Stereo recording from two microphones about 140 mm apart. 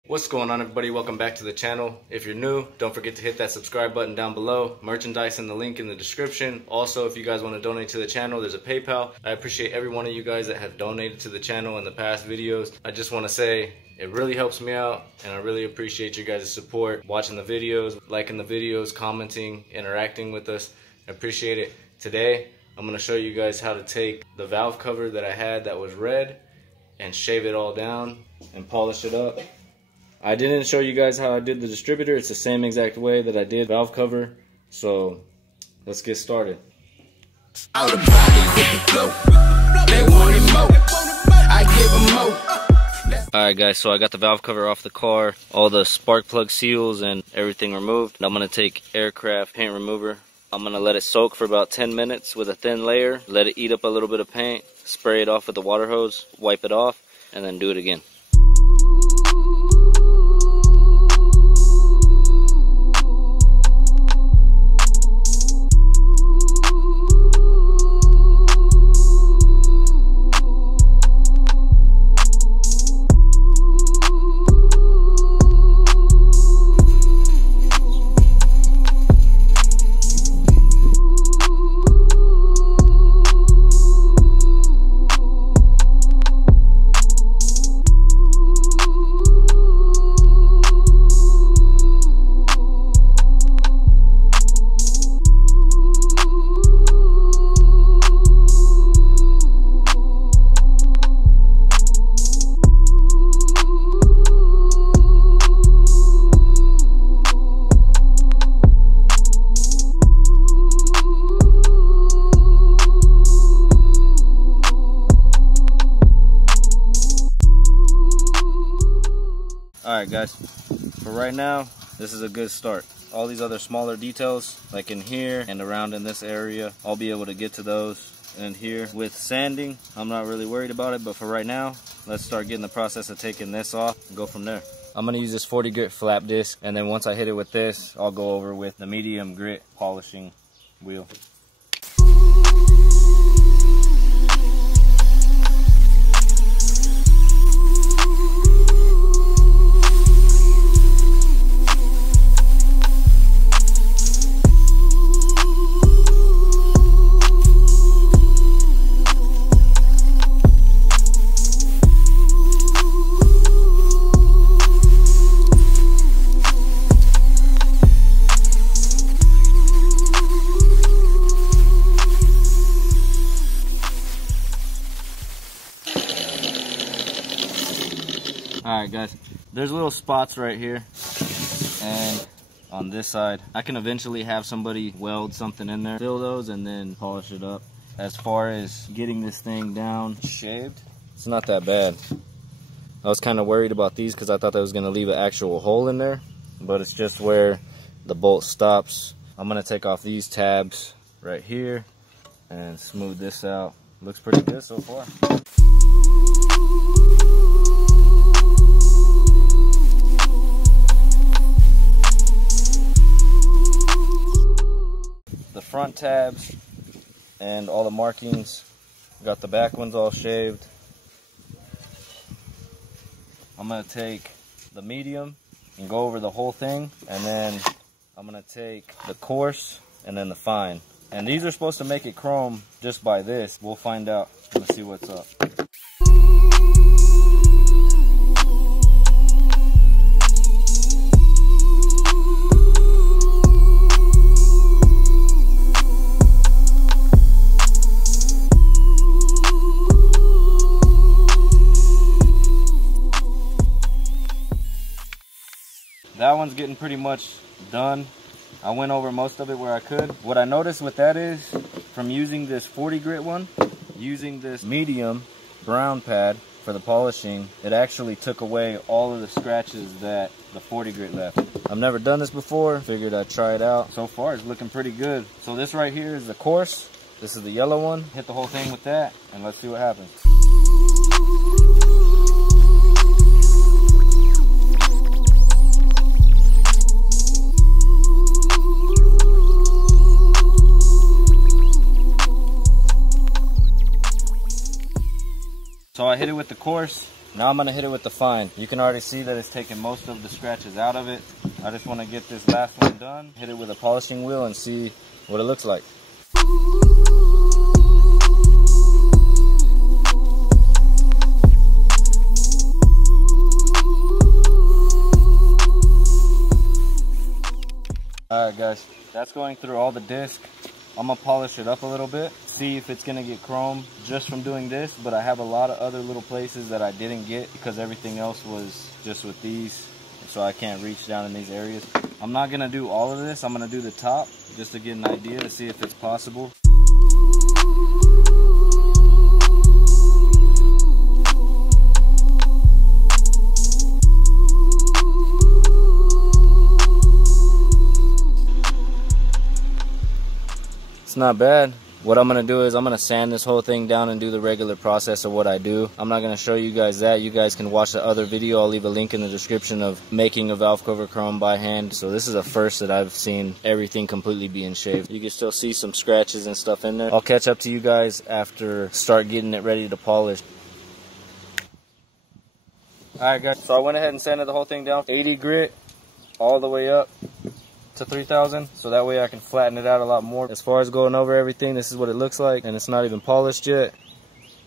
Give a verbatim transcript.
What's going on, everybody? Welcome back to the channel. If you're new, don't forget to hit that subscribe button down below. Merchandise in the link in the description. Also, if you guys want to donate to the channel, there's a PayPal. I appreciate every one of you guys that have donated to the channel in the past videos. I just want to say it really helps me out, and I really appreciate you guys' support, watching the videos, liking the videos, commenting, interacting with us. I appreciate it. Today, I'm going to show you guys how to take the valve cover that I had that was red and shave it all down and polish it up. I didn't show you guys how I did the distributor. It's the same exact way that I did valve cover. So let's get started. Out of pocket with the flow. They wanted more. I give them more. Alright guys, so I got the valve cover off the car, all the spark plug seals and everything removed. I'm going to take Aircraft paint remover. I'm going to let it soak for about ten minutes with a thin layer. Let it eat up a little bit of paint. Spray it off with the water hose. Wipe it off. And then do it again. Alright guys, for right now, this is a good start. All these other smaller details, like in here and around in this area, I'll be able to get to those. And here with sanding, I'm not really worried about it, but for right now, let's start getting the process of taking this off and go from there. I'm going to use this forty grit flap disc, and then once I hit it with this, I'll go over with the medium grit polishing wheel. Alright guys, there's little spots right here and on this side. I can eventually have somebody weld something in there, fill those, and then polish it up. As far as getting this thing down shaved, it's not that bad. I was kind of worried about these because I thought that was going to leave an actual hole in there, but it's just where the bolt stops. I'm going to take off these tabs right here and smooth this out. Looks pretty good so far. The front tabs and all the markings, got the back ones all shaved. I'm going to take the medium and go over the whole thing, and then I'm going to take the coarse and then the fine. And these are supposed to make it chrome just by this. We'll find out. Let's see what's up. That one's getting pretty much done. I went over most of it where I could. What I noticed with that is, from using this forty grit one, using this medium brown pad for the polishing, it actually took away all of the scratches that the forty grit left. I've never done this before, figured I'd try it out. So far it's looking pretty good. So this right here is the coarse. This is the yellow one. Hit the whole thing with that and let's see what happens. So I hit it with the coarse, now I'm going to hit it with the fine. You can already see that it's taking most of the scratches out of it. I just want to get this last one done, hit it with a polishing wheel and see what it looks like. Alright guys, that's going through all the disc. I'm going to polish it up a little bit, see if it's going to get chrome just from doing this, but I have a lot of other little places that I didn't get because everything else was just with these, so I can't reach down in these areas. I'm not going to do all of this, I'm going to do the top just to get an idea to see if it's possible. It's not bad. What I'm going to do is I'm going to sand this whole thing down and do the regular process of what I do. I'm not going to show you guys that. You guys can watch the other video. I'll leave a link in the description of making a valve cover chrome by hand. So this is a first that I've seen everything completely being shaved. You can still see some scratches and stuff in there. I'll catch up to you guys after start getting it ready to polish. Alright guys, so I went ahead and sanded the whole thing down. eighty grit all the way up to three thousand, so that way I can flatten it out a lot more. As far as going over everything, this is what it looks like, and it's not even polished yet.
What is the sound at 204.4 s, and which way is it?
Speech, 20° right (ahead or behind).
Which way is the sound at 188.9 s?
15° left (ahead or behind).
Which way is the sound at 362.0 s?
20° right (ahead or behind).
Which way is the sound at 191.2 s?
35° right (ahead or behind).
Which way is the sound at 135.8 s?
35° right (ahead or behind).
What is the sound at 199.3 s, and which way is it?
Speech, 20° right (ahead or behind).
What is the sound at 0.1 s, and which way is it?
Speech, 10° right (ahead or behind).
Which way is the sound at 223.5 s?
5° right (ahead or behind).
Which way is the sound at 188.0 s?
5° right (ahead or behind).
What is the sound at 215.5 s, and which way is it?
Speech, 5° right (ahead or behind).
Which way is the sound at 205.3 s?
Centre (ahead or behind).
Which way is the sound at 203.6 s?
15° right (ahead or behind).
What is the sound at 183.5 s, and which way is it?
Speech, 5° left (ahead or behind).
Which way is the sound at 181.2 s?
10° left (ahead or behind).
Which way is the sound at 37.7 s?
Centre (ahead or behind).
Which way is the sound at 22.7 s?
15° right (ahead or behind).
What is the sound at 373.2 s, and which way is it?
Speech, 20° right (ahead or behind).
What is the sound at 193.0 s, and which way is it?
Speech, 35° right (ahead or behind).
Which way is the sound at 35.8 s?
50° right (ahead or behind).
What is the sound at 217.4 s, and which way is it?
Speech, 20° right (ahead or behind).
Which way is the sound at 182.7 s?
10° right (ahead or behind).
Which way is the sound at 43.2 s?
15° left (ahead or behind).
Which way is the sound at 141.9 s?
Centre (ahead or behind).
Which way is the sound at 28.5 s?
55° right (ahead or behind).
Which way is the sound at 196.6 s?
15° right (ahead or behind).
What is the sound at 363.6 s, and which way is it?
Speech, 35° right (ahead or behind).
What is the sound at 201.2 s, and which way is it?
Speech, 15° right (ahead or behind).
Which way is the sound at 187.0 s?
20° left (ahead or behind).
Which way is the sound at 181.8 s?
5° right (ahead or behind).